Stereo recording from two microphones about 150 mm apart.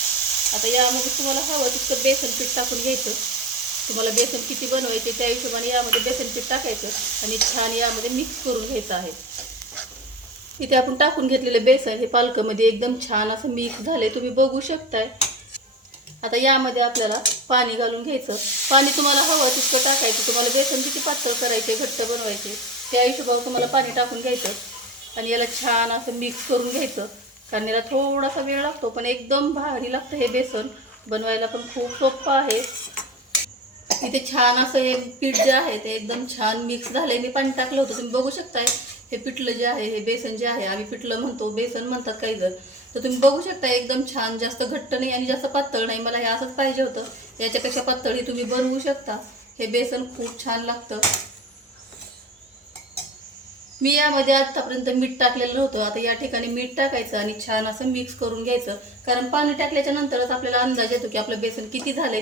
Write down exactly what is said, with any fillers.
आता यामध्ये तुम्हाला हवं तितकं बेसन पीठ टाकून घ्यायचं. तुम्हाला बेसन किती बनवायचे त्या हिशोबाने यामध्ये बेसन पीठ टाकायचं आणि छान यामध्ये मिक्स करून घ्यायचं आहे. इथे आपण टाकून घेतलेलं बेसन हे पालकामध्ये एकदम छान असं मिक्स झाले, तुम्ही बघू शकताय. आता यामध्ये आपल्याला पाणी घालून घ्यायचं. पाणी तुम्हाला हवं तितकं टाकायचं. तुम्हाला बेसन किती पातळ करायचे घट्ट बनवायचे त्या हिशोबावर तुम्हाला पाणी टाकून घ्यायचं आणि याला छान असं मिक्स करून घ्यायचं. कारण याला थोडासा वेळ लागतो पण एकदम भारी लागतं हे बेसन बनवायला, पण खूप सोपं आहे. इथे छान असं हे पीठ जे आहे ते एकदम छान मिक्स झालं आहे. मी पाणी टाकलं होतं, तुम्ही बघू शकताय. हे पिठलं जे आहे हे बेसन जे आहे आम्ही पिठलं म्हणतो, बेसन म्हणतात काही जण, तर तुम्ही बघू शकता एकदम छान, जास्त घट्ट नाही आणि जास्त पातळ नाही. मला हे असंच पाहिजे होतं. याच्यापेक्षा पातळही तुम्ही बनवू शकता. हे बेसन खूप छान लागतं. मी यामध्ये आतापर्यंत मीठ टाकलेलं होतं. आता या ठिकाणी मीठ टाकायचं आणि छान असं मिक्स करून घ्यायचं. कारण पाणी टाकल्याच्या नंतरच आपल्याला अंदाज येतो की आपलं बेसन किती झालंय.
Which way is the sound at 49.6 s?
60° right (ahead or behind).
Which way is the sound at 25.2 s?
55° right (ahead or behind).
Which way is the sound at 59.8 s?
55° right (ahead or behind).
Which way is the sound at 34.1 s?
45° right (ahead or behind).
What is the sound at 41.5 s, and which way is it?
A woman's voice, 50° right (ahead or behind).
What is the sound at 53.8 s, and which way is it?
A woman's voice, 70° right (ahead or behind).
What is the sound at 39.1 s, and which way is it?
Speech, 55° right (ahead or behind).